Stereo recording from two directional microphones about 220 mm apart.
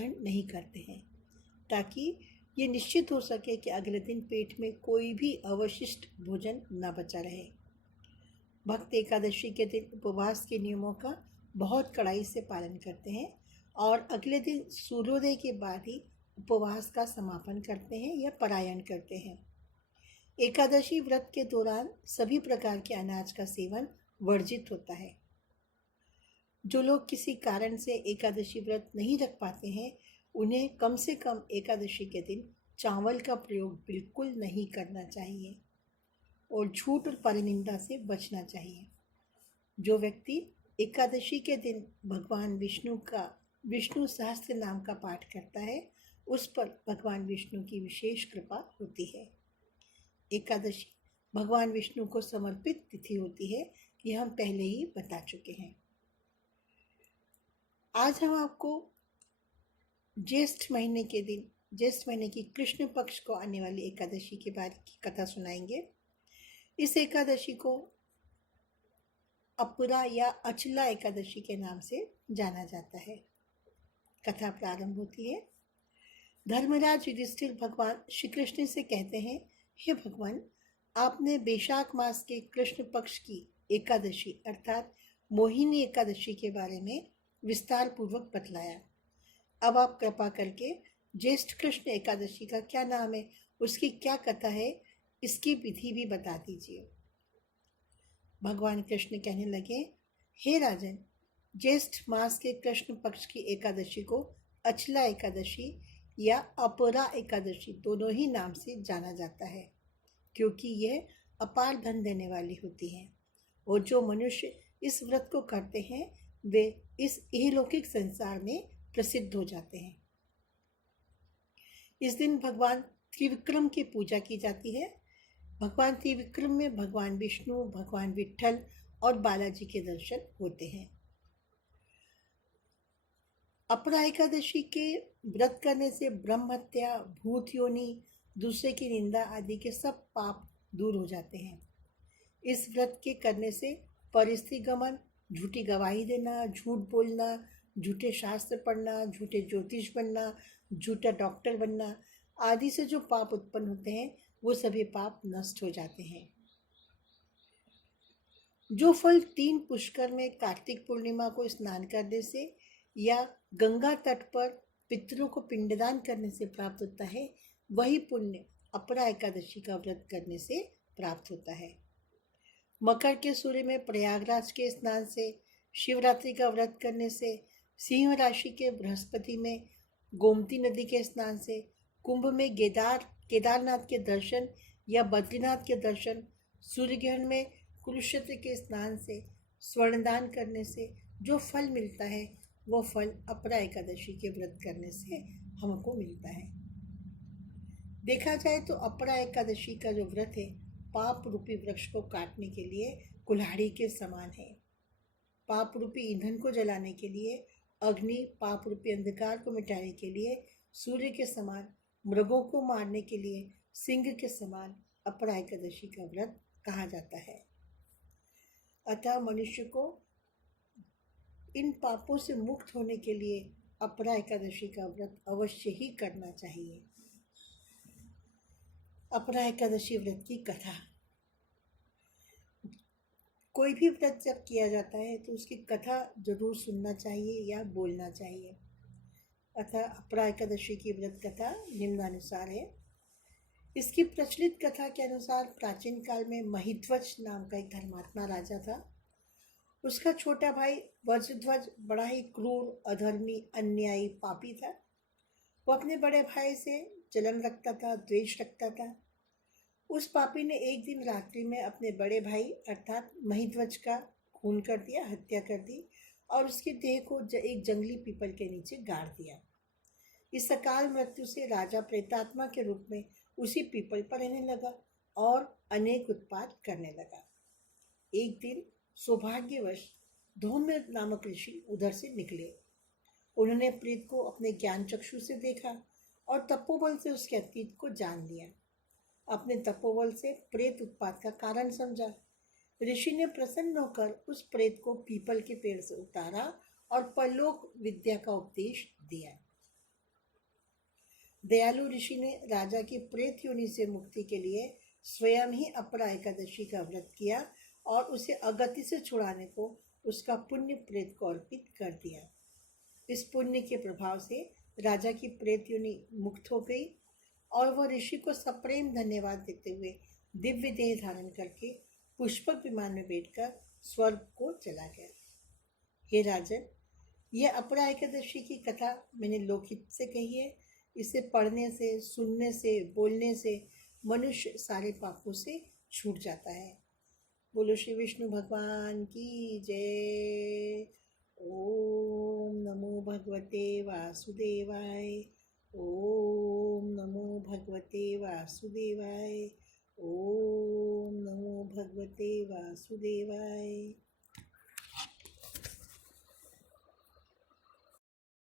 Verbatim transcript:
नहीं करते हैं, ताकि ये निश्चित हो सके कि अगले दिन पेट में कोई भी अवशिष्ट भोजन न बचा रहे। भक्त एकादशी के दिन उपवास के नियमों का बहुत कड़ाई से पालन करते हैं और अगले दिन सूर्योदय के बाद ही उपवास का समापन करते हैं या परायण करते हैं। एकादशी व्रत के दौरान सभी प्रकार के अनाज का सेवन वर्जित होता है। जो लोग किसी कारण से एकादशी व्रत नहीं रख पाते हैं, उन्हें कम से कम एकादशी के दिन चावल का प्रयोग बिल्कुल नहीं करना चाहिए और झूठ और परनिंदा से बचना चाहिए। जो व्यक्ति एकादशी के दिन भगवान विष्णु का विष्णु सहस्त्र नाम का पाठ करता है, उस पर भगवान विष्णु की विशेष कृपा होती है। एकादशी भगवान विष्णु को समर्पित तिथि होती है, ये हम पहले ही बता चुके हैं। आज हम आपको ज्येष्ठ महीने के दिन ज्येष्ठ महीने की कृष्ण पक्ष को आने वाली एकादशी के बारे की कथा सुनाएंगे। इस एकादशी को अपरा या अचला एकादशी के नाम से जाना जाता है। कथा प्रारंभ होती है। धर्मराज युधिष्ठिर भगवान श्री कृष्ण से कहते हैं, हे भगवान, आपने बैशाख मास के कृष्ण पक्ष की एकादशी अर्थात मोहिनी एकादशी के बारे में विस्तार पूर्वक बतलाया। अब आप कृपा करके ज्येष्ठ कृष्ण एकादशी का क्या नाम है, उसकी क्या कथा है, इसकी विधि भी बता दीजिए। भगवान कृष्ण कहने लगे, हे राजन, ज्येष्ठ मास के कृष्ण पक्ष की एकादशी को अचला एकादशी या अपरा एकादशी दोनों ही नाम से जाना जाता है, क्योंकि यह अपार धन देने वाली होती है और जो मनुष्य इस व्रत को करते हैं वे इस इहलौकिक संसार में प्रसिद्ध हो जाते हैं। इस दिन भगवान त्रिविक्रम की पूजा की जाती है। भगवान त्रिविक्रम में भगवान विष्णु, भगवान विट्ठल और बालाजी के दर्शन होते हैं। अपरा एकादशी के व्रत करने से ब्रह्म हत्या, भूत योनि, दूसरे की निंदा आदि के सब पाप दूर हो जाते हैं। इस व्रत के करने से परिस्थिति गमन, झूठी गवाही देना, झूठ बोलना, झूठे शास्त्र पढ़ना, झूठे ज्योतिष बनना, झूठा डॉक्टर बनना आदि से जो पाप उत्पन्न होते हैं वो सभी पाप नष्ट हो जाते हैं। जो फल तीन पुष्कर में कार्तिक पूर्णिमा को स्नान करने से या गंगा तट पर पितरों को पिंडदान करने से प्राप्त होता है, वही पुण्य अपरा एकादशी का व्रत करने से प्राप्त होता है। मकर के सूर्य में प्रयागराज के स्नान से, शिवरात्रि का व्रत करने से, सिंह राशि के बृहस्पति में गोमती नदी के स्नान से, कुंभ में केदार केदारनाथ के दर्शन या बद्रीनाथ के दर्शन, सूर्यग्रहण में कुरुक्षेत्र के स्नान से, स्वर्णदान करने से जो फल मिलता है वो फल अपरा एकादशी के व्रत करने से हमको मिलता है। देखा जाए तो अपरा एकादशी का जो व्रत है पाप रूपी वृक्ष को काटने के लिए कुल्हाड़ी के समान है। पाप रूपी ईंधन को जलाने के लिए अग्नि, पाप रूपी अंधकार को मिटाने के लिए सूर्य के समान, मृगों को मारने के लिए सिंह के समान अपरा एकादशी का व्रत कहा जाता है। अतः मनुष्य को इन पापों से मुक्त होने के लिए अपरा एकादशी का व्रत अवश्य ही करना चाहिए। अपरा एकादशी व्रत की कथा। कोई भी व्रत जब किया जाता है तो उसकी कथा जरूर सुनना चाहिए या बोलना चाहिए। अतः अपरा एकादशी की व्रत कथा निम्नानुसार है। इसकी प्रचलित कथा के अनुसार प्राचीन काल में महिध्वज नाम का एक धर्मात्मा राजा था। उसका छोटा भाई वज्रध्वज बड़ा ही क्रूर, अधर्मी, अन्यायी, पापी था। वो अपने बड़े भाई से जलन रखता था, द्वेष रखता था। उस पापी ने एक दिन रात्रि में अपने बड़े भाई अर्थात महिध्वज का खून कर दिया, हत्या कर दी और उसकी देह को एक जंगली पीपल के नीचे गाड़ दिया। इस अकाल मृत्यु से राजा प्रेतात्मा के रूप में उसी पीपल पर रहने लगा और अनेक उत्पात करने लगा। एक दिन सौभाग्यवश धौम्य नामक ऋषि उधर से निकले। उन्होंने प्रेत को अपने ज्ञान चक्षु से देखा और तपोबल से उसके अतीत को जान लिया। अपने तपोबल से प्रेत उत्पात का कारण समझा। ऋषि ने प्रसन्न होकर उस प्रेत को पीपल के पेड़ से उतारा और परलोक विद्या का उपदेश दिया। दयालु ऋषि ने राजा की प्रेत योनि से मुक्ति के लिए स्वयं ही अपरा एकादशी का व्रत किया और उसे अगति से छुड़ाने को उसका पुण्य प्रेत को अर्पित कर दिया। इस पुण्य के प्रभाव से राजा की प्रेत योनि मुक्त हो गई और वह ऋषि को सप्रेम धन्यवाद देते हुए दिव्य देह धारण करके पुष्पक विमान में बैठकर स्वर्ग को चला गया। हे राजन, यह अपरा एकादशी की कथा मैंने लोकहित से कही है। इसे पढ़ने से, सुनने से, बोलने से मनुष्य सारे पापों से छूट जाता है। बोलो श्री विष्णु भगवान की जय। ओम नमो भगवते वासुदेवाय। ओम नमो भगवते वासुदेवाय। ओम नमो भगवते वासुदेवाय।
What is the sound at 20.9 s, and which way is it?
A woman's voice, 40° left (ahead or behind).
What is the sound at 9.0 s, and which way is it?
A woman's voice, 40° left (ahead or behind).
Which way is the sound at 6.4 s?
40° left (ahead or behind).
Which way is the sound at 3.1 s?
40° left (ahead or behind).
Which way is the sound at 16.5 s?
35° left (ahead or behind).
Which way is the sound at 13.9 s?
40° left (ahead or behind).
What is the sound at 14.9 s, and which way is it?
Speech, 20° left (ahead or behind).